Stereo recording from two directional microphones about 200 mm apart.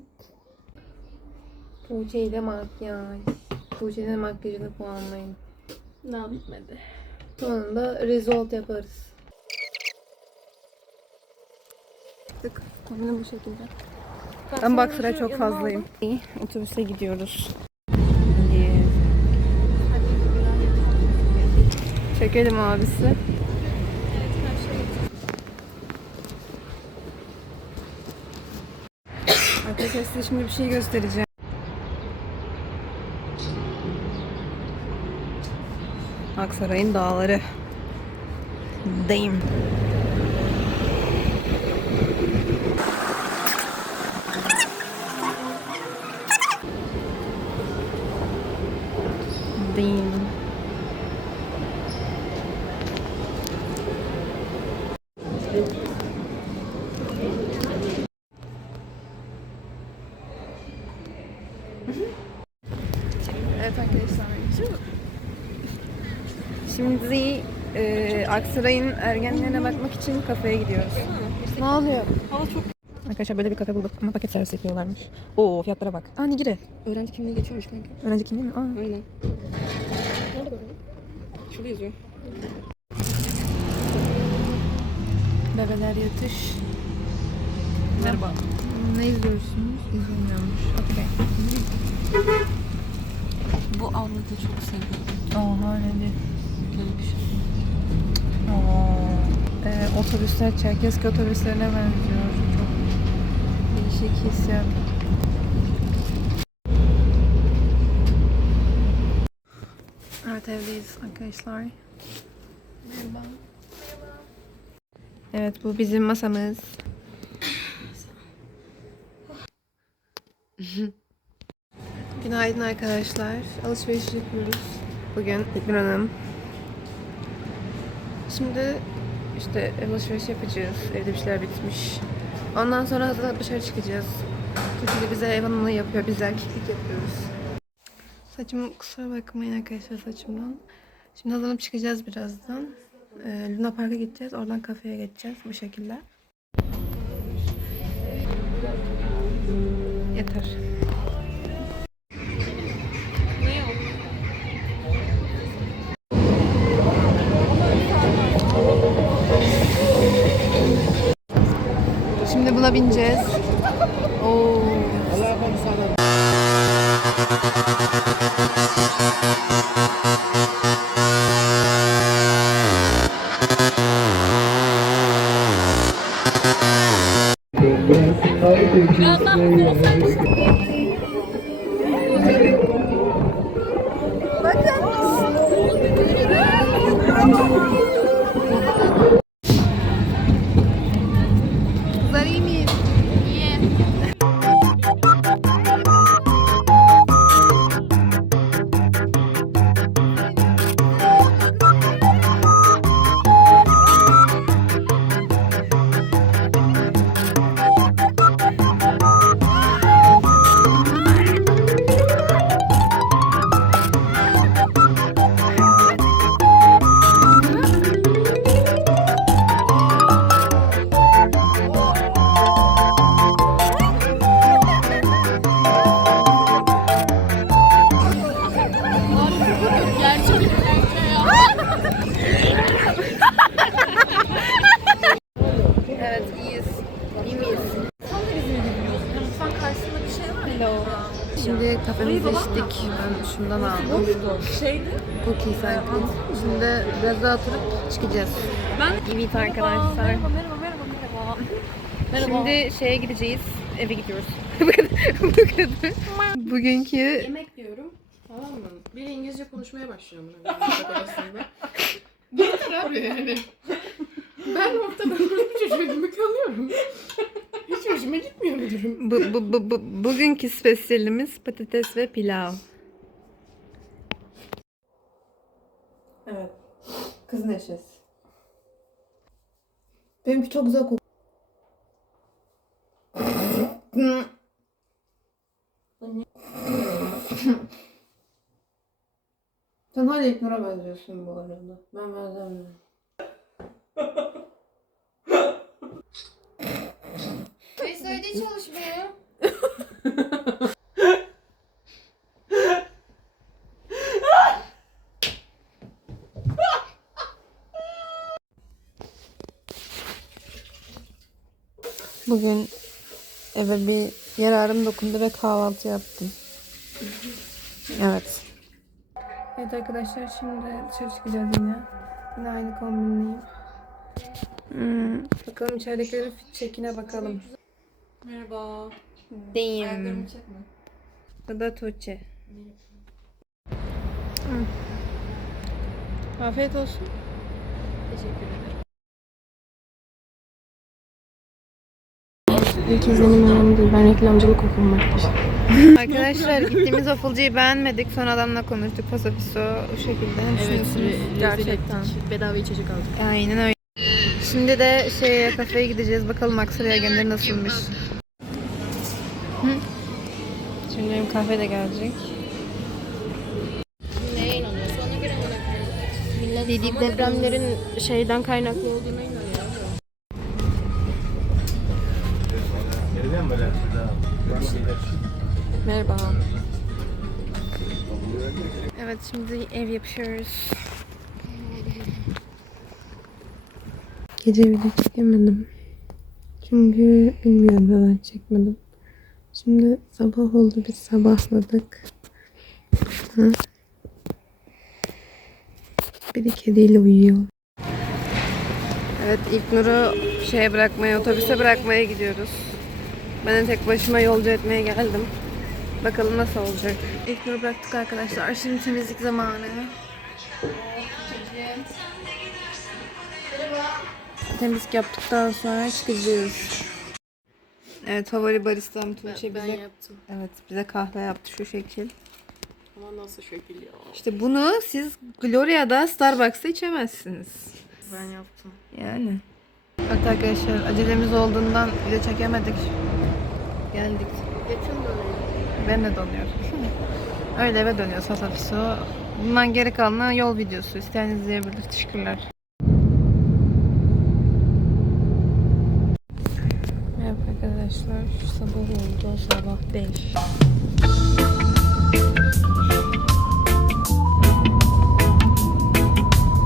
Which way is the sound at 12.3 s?
15° right (ahead or behind).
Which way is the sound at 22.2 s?
5° right (ahead or behind).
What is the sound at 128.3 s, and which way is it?
Speech, centre (ahead or behind).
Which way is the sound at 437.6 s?
15° right (ahead or behind).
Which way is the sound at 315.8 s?
10° right (ahead or behind).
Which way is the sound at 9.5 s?
Centre (ahead or behind).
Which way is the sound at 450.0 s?
Centre (ahead or behind).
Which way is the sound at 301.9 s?
20° right (ahead or behind).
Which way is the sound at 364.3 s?
45° right (ahead or behind).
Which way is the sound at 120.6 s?
5° right (ahead or behind).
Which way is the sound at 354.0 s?
25° right (ahead or behind).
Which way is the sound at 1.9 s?
Centre (ahead or behind).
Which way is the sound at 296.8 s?
30° right (ahead or behind).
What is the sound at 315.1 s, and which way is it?
Speech, 20° right (ahead or behind).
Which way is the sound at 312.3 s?
20° right (ahead or behind).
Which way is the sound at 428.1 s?
10° right (ahead or behind).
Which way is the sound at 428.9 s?
15° left (ahead or behind).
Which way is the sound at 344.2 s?
20° right (ahead or behind).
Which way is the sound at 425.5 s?
5° right (ahead or behind).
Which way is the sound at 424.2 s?
10° left (ahead or behind).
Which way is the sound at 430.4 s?
10° right (ahead or behind).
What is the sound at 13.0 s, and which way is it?
A woman's voice, 20° right (ahead or behind).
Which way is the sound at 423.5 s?
20° right (ahead or behind).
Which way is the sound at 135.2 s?
Centre (ahead or behind).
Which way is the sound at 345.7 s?
5° right (ahead or behind).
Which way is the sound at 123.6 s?
15° left (ahead or behind).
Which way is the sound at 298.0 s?
45° left (ahead or behind).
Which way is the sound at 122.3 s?
Centre (ahead or behind).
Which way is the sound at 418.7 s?
25° left (ahead or behind).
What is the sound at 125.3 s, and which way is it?
Speech, 10° right (ahead or behind).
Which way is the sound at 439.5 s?
15° right (ahead or behind).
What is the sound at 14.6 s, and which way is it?
A woman's voice, 5° right (ahead or behind).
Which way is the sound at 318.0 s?
15° right (ahead or behind).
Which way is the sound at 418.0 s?
Centre (ahead or behind).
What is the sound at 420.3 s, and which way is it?
Speech, 15° left (ahead or behind).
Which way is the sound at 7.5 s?
Centre (ahead or behind).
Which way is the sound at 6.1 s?
25° right (ahead or behind).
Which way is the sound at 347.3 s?
15° right (ahead or behind).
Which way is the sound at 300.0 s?
20° left (ahead or behind).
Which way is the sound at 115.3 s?
Centre (ahead or behind).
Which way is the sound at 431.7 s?
20° right (ahead or behind).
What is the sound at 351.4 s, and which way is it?
Speech, 20° right (ahead or behind).